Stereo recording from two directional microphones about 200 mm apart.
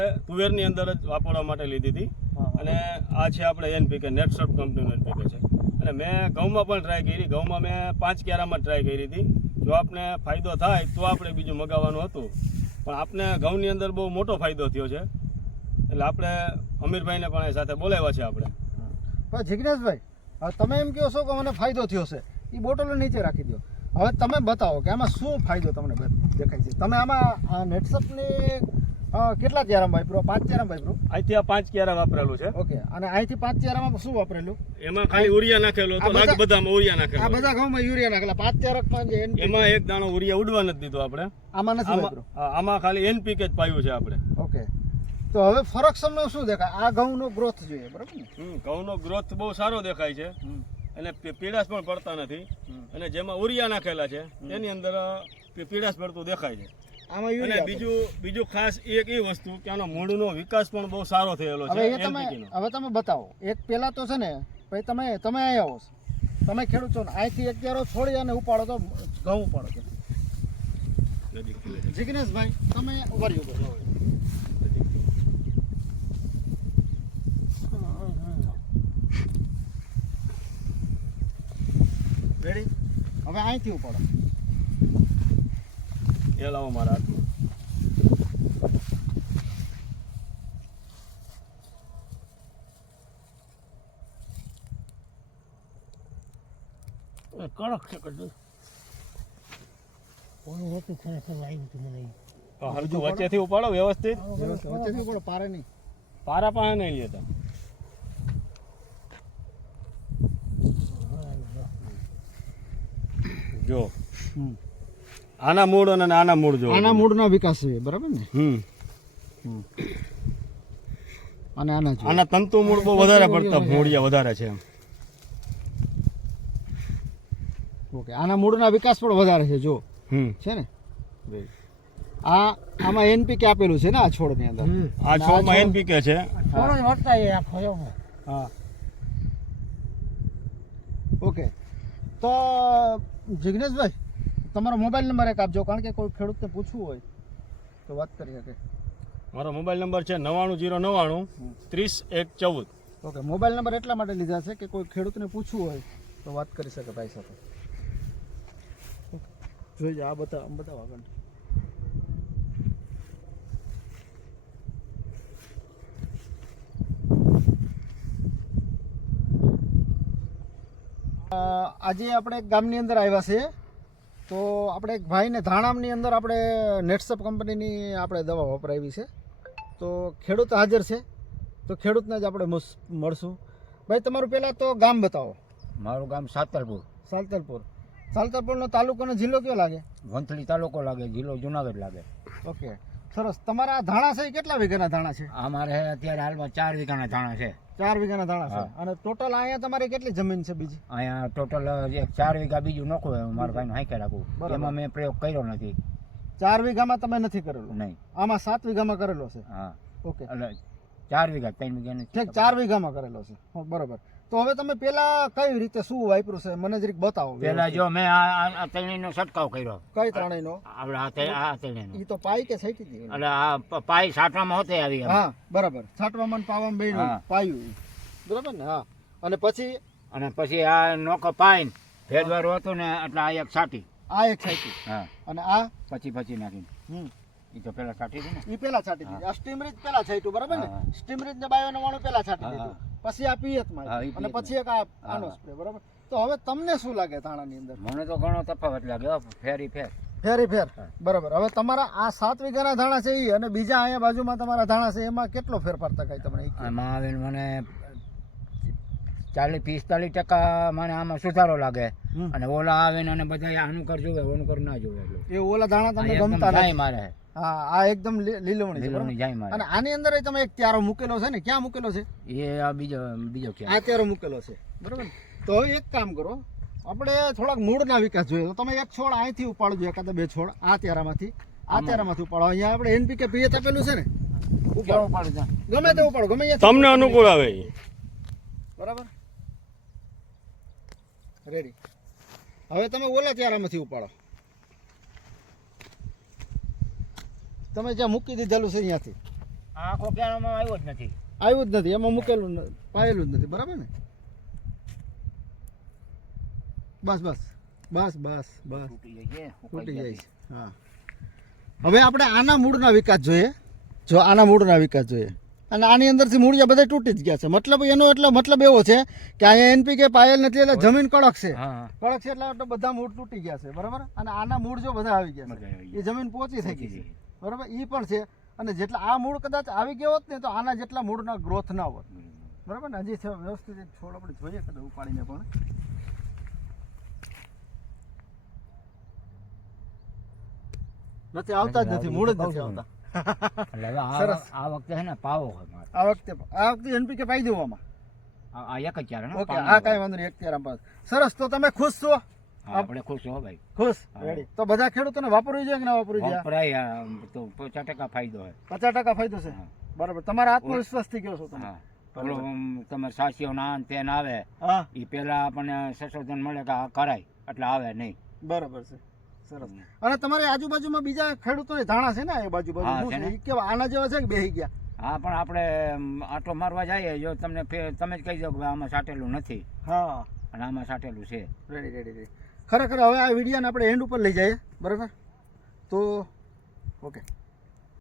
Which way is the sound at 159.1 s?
45° left (ahead or behind).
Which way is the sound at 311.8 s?
65° right (ahead or behind).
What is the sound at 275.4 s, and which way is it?
Speech, 40° right (ahead or behind).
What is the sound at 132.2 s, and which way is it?
Speech, 30° left (ahead or behind).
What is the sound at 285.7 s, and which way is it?
Speech, 45° right (ahead or behind).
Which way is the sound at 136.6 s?
50° right (ahead or behind).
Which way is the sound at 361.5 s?
10° left (ahead or behind).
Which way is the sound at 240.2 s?
30° right (ahead or behind).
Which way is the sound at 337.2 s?
15° left (ahead or behind).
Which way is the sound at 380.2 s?
5° left (ahead or behind).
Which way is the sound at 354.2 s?
15° right (ahead or behind).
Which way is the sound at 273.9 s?
60° right (ahead or behind).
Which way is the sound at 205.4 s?
15° right (ahead or behind).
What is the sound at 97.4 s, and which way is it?
Speech, 5° left (ahead or behind).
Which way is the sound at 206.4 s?
35° right (ahead or behind).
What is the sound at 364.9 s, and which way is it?
Speech, 10° left (ahead or behind).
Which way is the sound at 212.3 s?
35° right (ahead or behind).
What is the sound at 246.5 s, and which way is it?
Speech, 10° right (ahead or behind).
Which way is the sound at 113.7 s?
Centre (ahead or behind).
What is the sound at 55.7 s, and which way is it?
Speech, 50° right (ahead or behind).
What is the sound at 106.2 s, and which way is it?
Speech, 20° left (ahead or behind).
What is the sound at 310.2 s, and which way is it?
Speech, 70° right (ahead or behind).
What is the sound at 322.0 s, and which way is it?
Speech, 35° right (ahead or behind).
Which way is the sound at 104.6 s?
45° left (ahead or behind).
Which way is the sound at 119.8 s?
65° right (ahead or behind).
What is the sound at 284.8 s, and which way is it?
Speech, 10° right (ahead or behind).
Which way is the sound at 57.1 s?
60° right (ahead or behind).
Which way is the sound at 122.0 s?
20° right (ahead or behind).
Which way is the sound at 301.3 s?
35° right (ahead or behind).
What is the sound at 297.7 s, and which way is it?
A man's voice, 20° right (ahead or behind).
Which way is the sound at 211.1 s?
10° left (ahead or behind).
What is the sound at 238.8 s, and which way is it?
Speech, 15° right (ahead or behind).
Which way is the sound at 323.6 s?
10° right (ahead or behind).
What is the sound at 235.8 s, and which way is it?
A man's voice, centre (ahead or behind).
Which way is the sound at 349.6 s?
15° right (ahead or behind).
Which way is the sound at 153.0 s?
20° left (ahead or behind).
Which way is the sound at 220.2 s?
30° right (ahead or behind).